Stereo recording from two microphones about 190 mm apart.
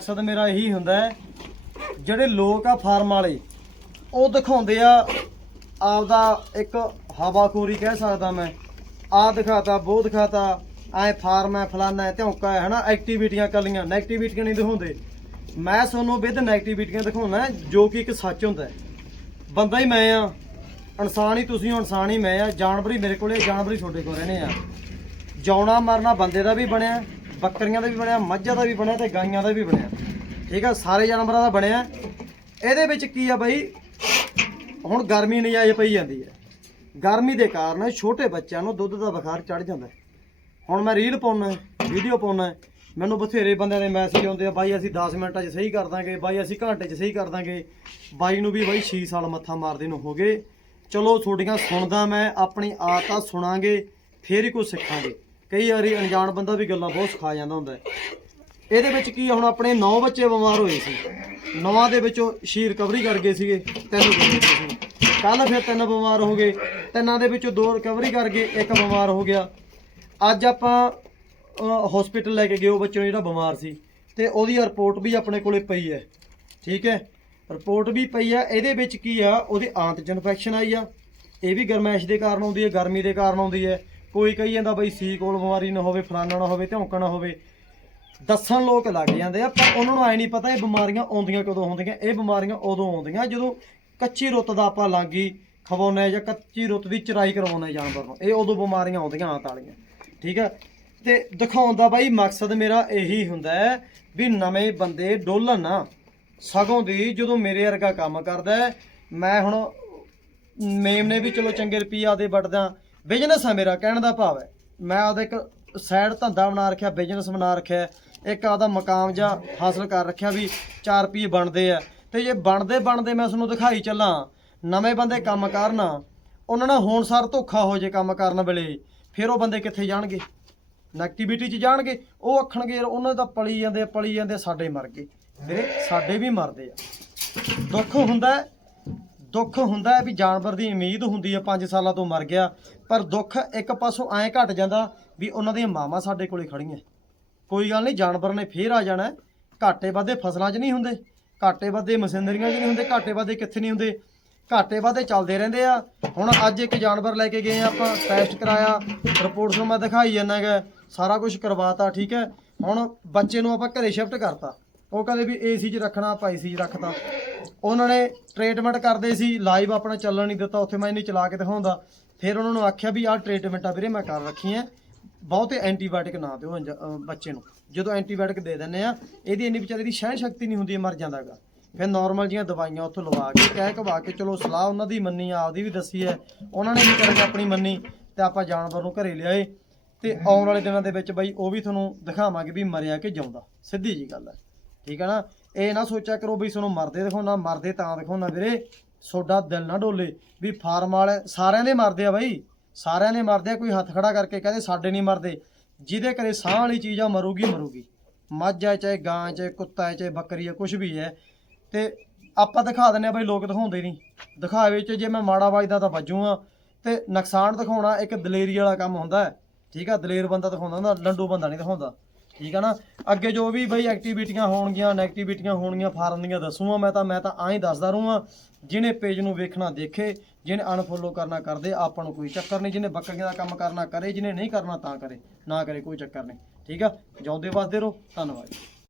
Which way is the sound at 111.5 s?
5° right (ahead or behind).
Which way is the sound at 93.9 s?
40° right (ahead or behind).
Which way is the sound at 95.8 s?
35° right (ahead or behind).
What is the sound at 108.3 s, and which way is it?
Speech, 25° right (ahead or behind).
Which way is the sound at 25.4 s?
5° right (ahead or behind).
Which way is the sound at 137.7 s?
5° right (ahead or behind).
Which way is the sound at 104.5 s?
20° right (ahead or behind).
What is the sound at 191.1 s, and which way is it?
Speech, centre (ahead or behind).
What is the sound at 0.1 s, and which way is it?
Speech, 5° right (ahead or behind).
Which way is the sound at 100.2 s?
35° right (ahead or behind).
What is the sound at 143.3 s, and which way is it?
A man's voice, centre (ahead or behind).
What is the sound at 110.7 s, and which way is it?
Speech, 20° right (ahead or behind).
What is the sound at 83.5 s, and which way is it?
Speech, 20° right (ahead or behind).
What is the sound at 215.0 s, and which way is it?
Speech, 5° right (ahead or behind).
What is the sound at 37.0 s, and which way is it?
A man's voice, 10° right (ahead or behind).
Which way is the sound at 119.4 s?
5° left (ahead or behind).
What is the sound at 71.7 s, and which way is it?
Speech, 30° right (ahead or behind).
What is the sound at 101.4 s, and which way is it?
Speech, 50° right (ahead or behind).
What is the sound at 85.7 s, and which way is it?
Speech, 25° right (ahead or behind).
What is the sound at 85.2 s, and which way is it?
Speech, centre (ahead or behind).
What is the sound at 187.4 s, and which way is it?
A man's voice, centre (ahead or behind).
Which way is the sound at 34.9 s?
5° right (ahead or behind).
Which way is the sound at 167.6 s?
5° right (ahead or behind).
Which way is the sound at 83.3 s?
5° right (ahead or behind).